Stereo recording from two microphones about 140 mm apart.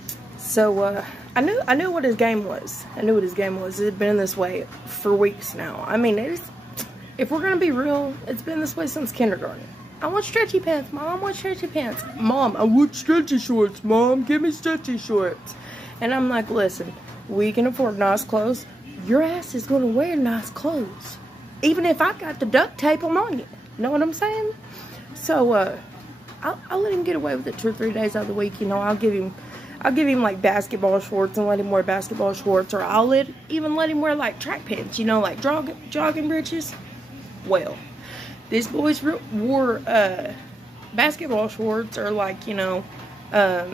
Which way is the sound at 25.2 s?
10° left (ahead or behind).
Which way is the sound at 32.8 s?
10° right (ahead or behind).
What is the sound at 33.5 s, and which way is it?
Speech, 10° left (ahead or behind).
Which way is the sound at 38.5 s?
Centre (ahead or behind).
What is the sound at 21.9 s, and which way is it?
Speech, centre (ahead or behind).